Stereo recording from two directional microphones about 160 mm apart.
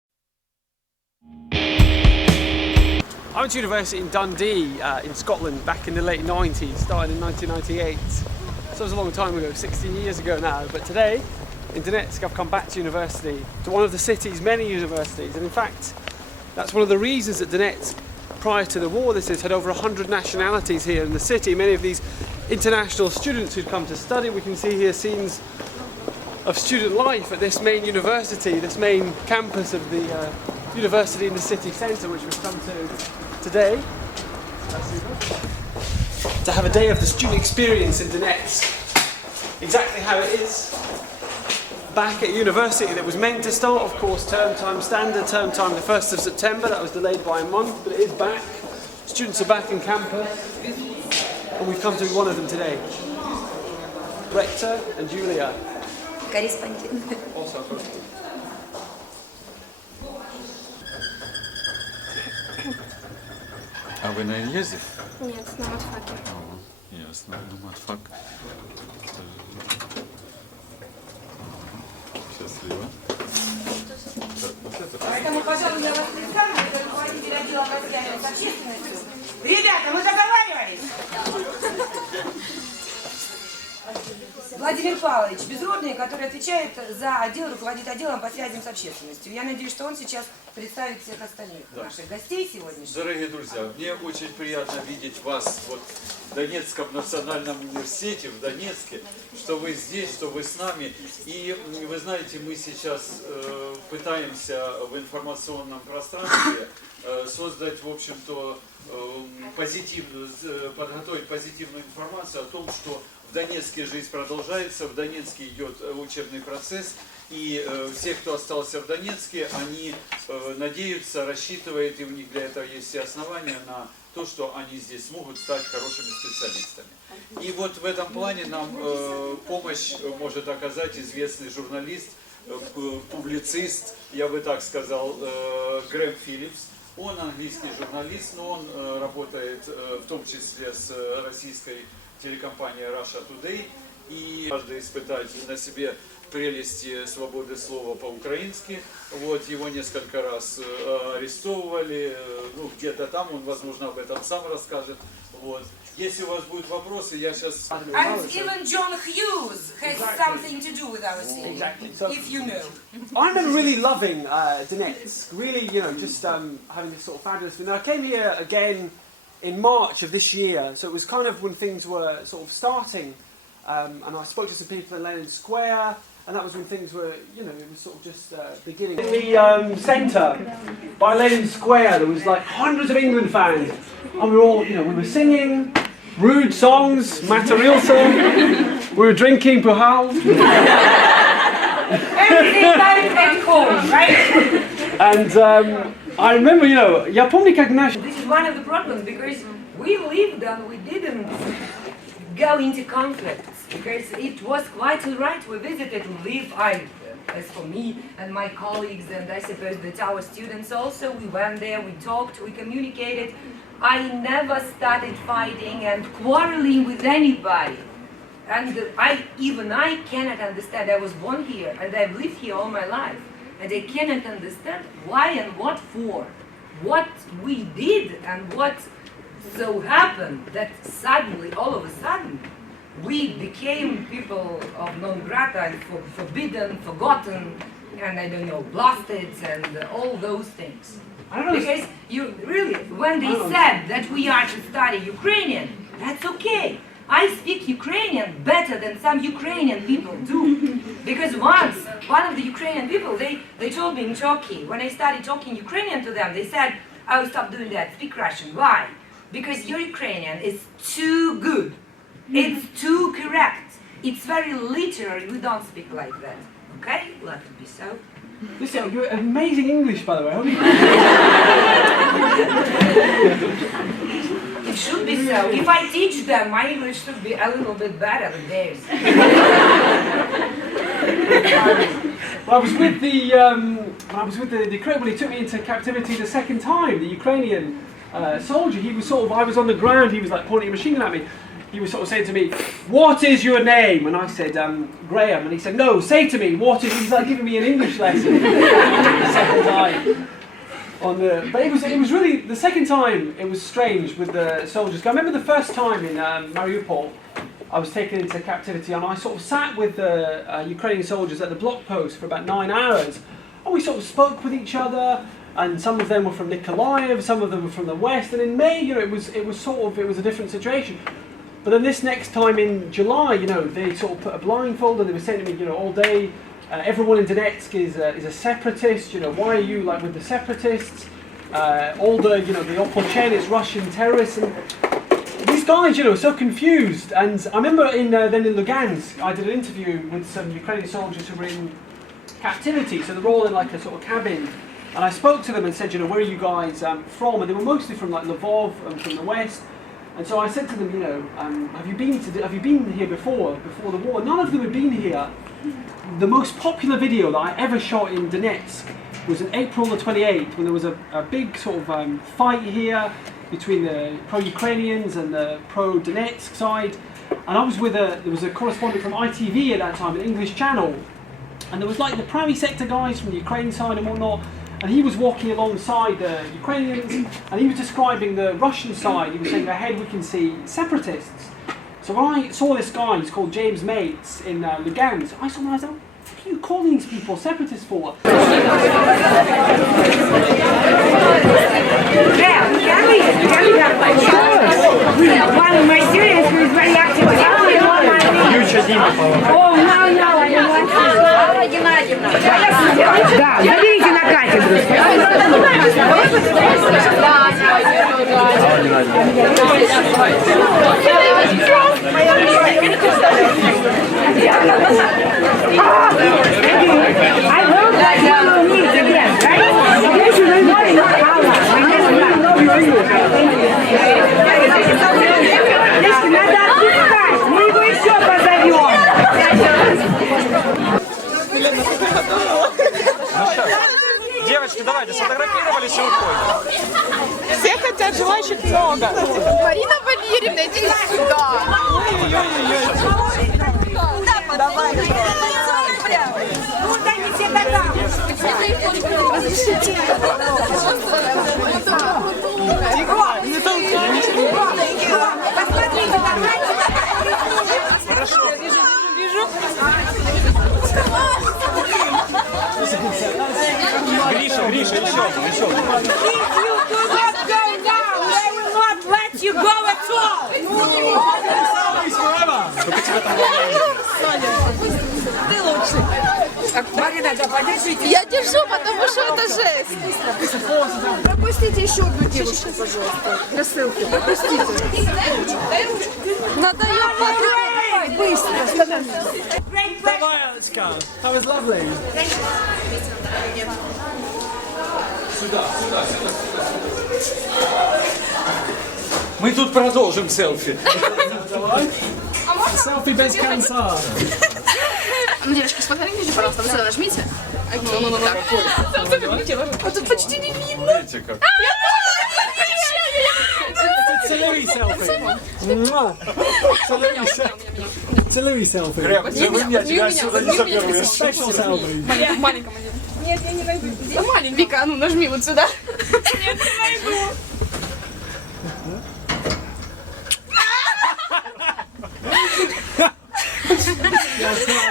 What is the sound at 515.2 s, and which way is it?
Speech, 15° left (ahead or behind).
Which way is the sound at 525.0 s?
10° left (ahead or behind).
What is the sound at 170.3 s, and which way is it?
Speech, 20° right (ahead or behind).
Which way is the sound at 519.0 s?
25° right (ahead or behind).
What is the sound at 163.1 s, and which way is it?
Speech, 15° right (ahead or behind).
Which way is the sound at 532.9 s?
10° left (ahead or behind).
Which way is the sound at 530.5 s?
15° left (ahead or behind).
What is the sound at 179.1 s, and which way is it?
Speech, centre (ahead or behind).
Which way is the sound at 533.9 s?
15° left (ahead or behind).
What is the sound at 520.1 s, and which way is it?
Speech, 10° left (ahead or behind).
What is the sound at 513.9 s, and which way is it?
Chatter, 10° left (ahead or behind).